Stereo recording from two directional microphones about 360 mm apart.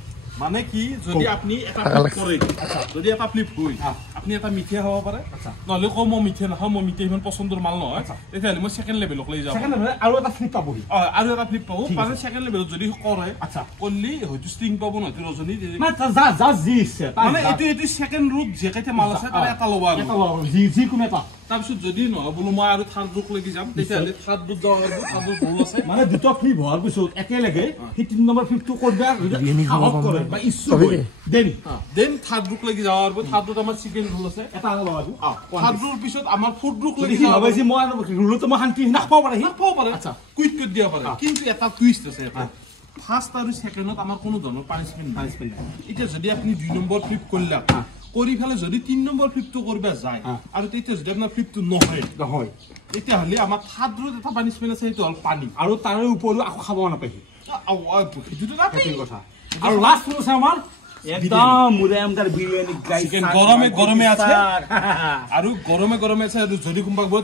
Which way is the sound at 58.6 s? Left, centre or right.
Right.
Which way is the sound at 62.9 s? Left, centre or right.
Right.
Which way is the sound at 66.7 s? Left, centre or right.
Centre.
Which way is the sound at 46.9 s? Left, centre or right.
Right.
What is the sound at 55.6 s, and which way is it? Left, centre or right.
Speech, centre.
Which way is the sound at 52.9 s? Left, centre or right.
Right.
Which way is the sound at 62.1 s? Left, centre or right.
Centre.